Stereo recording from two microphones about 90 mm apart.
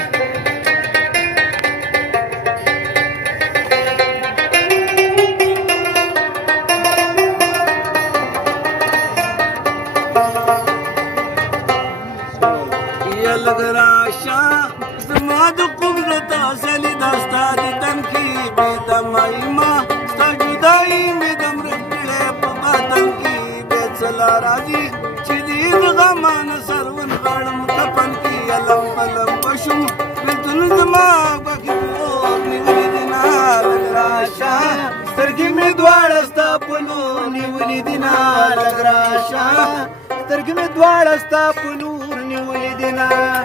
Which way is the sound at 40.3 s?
Centre (ahead or behind).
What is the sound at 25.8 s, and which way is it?
Speech, 50° left (ahead or behind).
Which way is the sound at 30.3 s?
40° left (ahead or behind).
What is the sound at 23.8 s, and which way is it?
Music, 45° left (ahead or behind).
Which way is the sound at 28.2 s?
45° left (ahead or behind).